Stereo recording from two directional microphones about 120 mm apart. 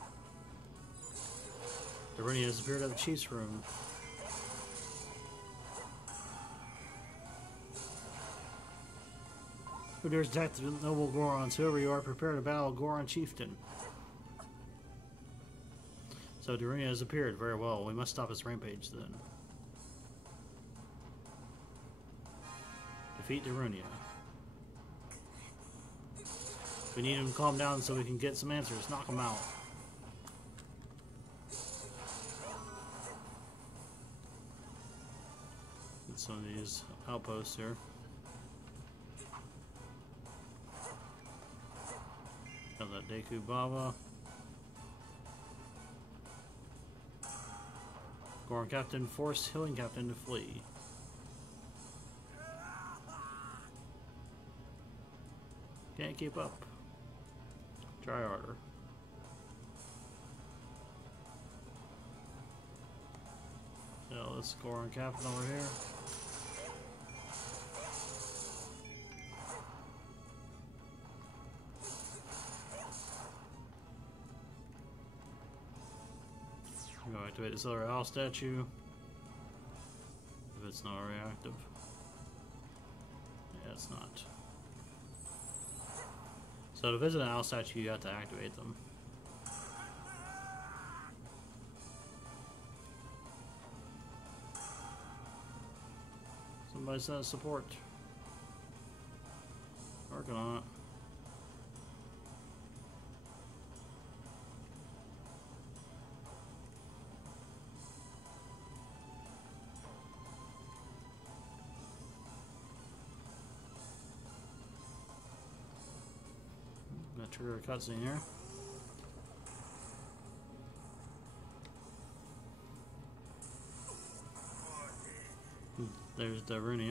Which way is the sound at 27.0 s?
10° right (ahead or behind).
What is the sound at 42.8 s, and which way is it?
Speech, 10° right (ahead or behind).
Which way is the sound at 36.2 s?
5° right (ahead or behind).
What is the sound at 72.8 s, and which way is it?
Mechanisms, 50° right (ahead or behind).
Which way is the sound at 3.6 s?
45° right (ahead or behind).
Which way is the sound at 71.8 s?
50° right (ahead or behind).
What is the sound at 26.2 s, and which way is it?
Music, 50° right (ahead or behind).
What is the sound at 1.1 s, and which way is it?
Music, 50° right (ahead or behind).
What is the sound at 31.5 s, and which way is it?
Music, 50° right (ahead or behind).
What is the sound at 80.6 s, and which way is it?
Speech, centre (ahead or behind).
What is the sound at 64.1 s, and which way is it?
Music, 5° right (ahead or behind).